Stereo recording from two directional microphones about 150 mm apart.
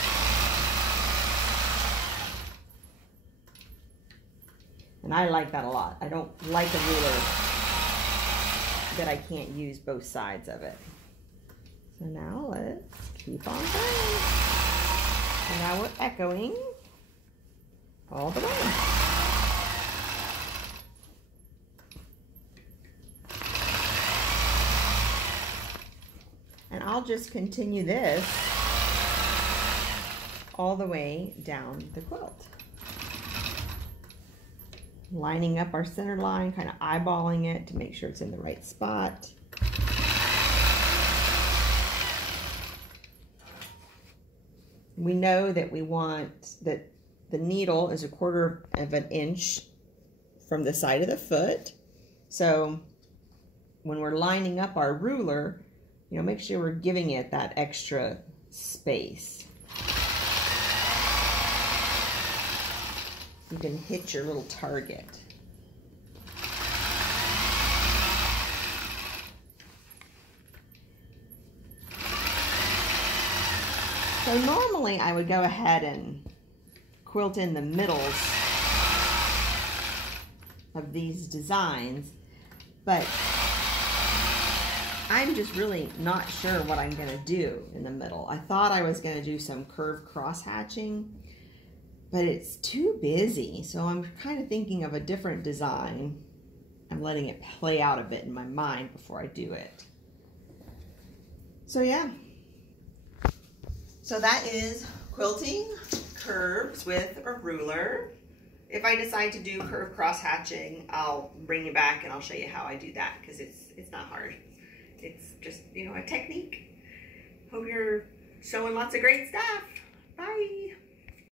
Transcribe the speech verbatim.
And I like that a lot. I don't like a ruler that I can't use both sides of it. So now let's keep on going. And now we're echoing all the way. And I'll just continue this all the way down the quilt. Lining up our center line, kind of eyeballing it to make sure it's in the right spot. We know that we want that the needle is a quarter of an inch from the side of the foot. So when we're lining up our ruler, you know, make sure we're giving it that extra space. You can hit your little target. So normally I would go ahead and quilt in the middles of these designs, but I'm just really not sure what I'm gonna do in the middle. I thought I was gonna do some curved cross hatching, but it's too busy. So I'm kind of thinking of a different design. I'm letting it play out a bit in my mind before I do it. So yeah. So that is quilting curves with a ruler. If I decide to do curved cross hatching, I'll bring you back and I'll show you how I do that, because it's it's not hard. It's just, you know, a technique. Hope you're showing lots of great stuff. Bye.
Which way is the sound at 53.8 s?
40° left (ahead or behind).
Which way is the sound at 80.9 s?
35° left (ahead or behind).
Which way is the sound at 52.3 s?
35° left (ahead or behind).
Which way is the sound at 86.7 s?
35° left (ahead or behind).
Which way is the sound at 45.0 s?
25° left (ahead or behind).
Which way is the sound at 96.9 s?
40° left (ahead or behind).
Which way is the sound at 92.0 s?
35° left (ahead or behind).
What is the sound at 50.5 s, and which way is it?
Speech, 60° left (ahead or behind).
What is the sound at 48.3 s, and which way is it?
Speech, 50° left (ahead or behind).